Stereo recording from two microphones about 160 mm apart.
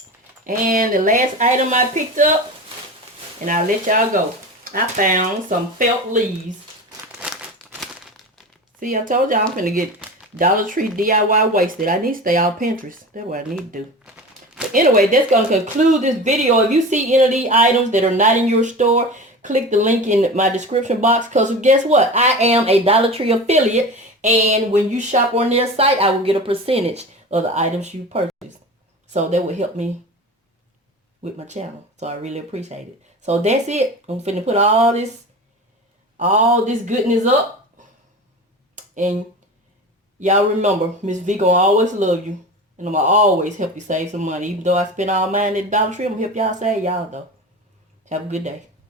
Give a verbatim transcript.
And the last item I picked up, and I'll let y'all go. I found some felt leaves. See, I told y'all I'm finna get Dollar Tree D I Y wasted. I need to stay out Pinterest. That's what I need to do. But anyway, that's going to conclude this video. If you see any of these items that are not in your store, click the link in my description box. Because guess what? I am a Dollar Tree affiliate. And when you shop on their site, I will get a percentage of the items you purchase. So that will help me with my channel. So I really appreciate it. So that's it. I'm finna put all this, all this goodness up. And y'all remember, Miss V gonna always love you. And I'm gonna always help you save some money. Even though I spend all mine at Dollar Tree, I'm gonna help y'all save y'all though. Have a good day.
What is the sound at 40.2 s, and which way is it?
Speech, 45° right (ahead or behind).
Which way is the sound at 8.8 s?
55° right (ahead or behind).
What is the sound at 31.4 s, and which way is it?
Speech, 45° right (ahead or behind).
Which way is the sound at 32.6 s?
45° right (ahead or behind).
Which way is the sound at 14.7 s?
55° right (ahead or behind).